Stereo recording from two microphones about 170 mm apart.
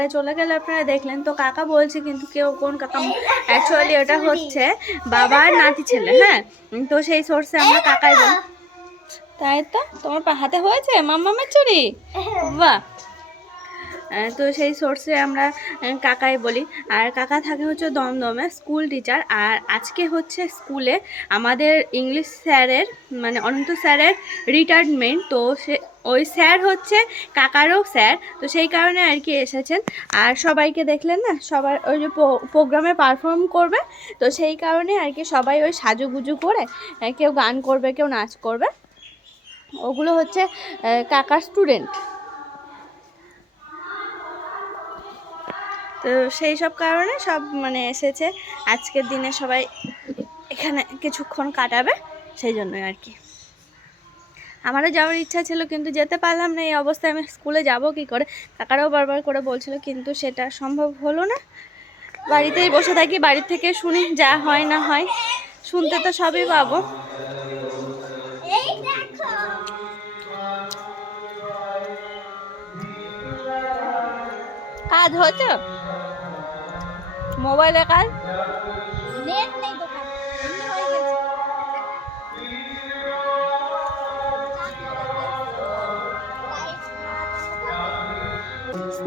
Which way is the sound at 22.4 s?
15° right (ahead or behind).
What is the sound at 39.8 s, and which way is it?
A woman's voice, 5° left (ahead or behind).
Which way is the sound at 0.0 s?
10° right (ahead or behind).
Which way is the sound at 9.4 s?
40° right (ahead or behind).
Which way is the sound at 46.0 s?
10° right (ahead or behind).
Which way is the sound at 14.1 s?
15° right (ahead or behind).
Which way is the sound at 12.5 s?
25° right (ahead or behind).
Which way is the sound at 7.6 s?
25° left (ahead or behind).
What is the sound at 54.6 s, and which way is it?
Speech, 15° right (ahead or behind).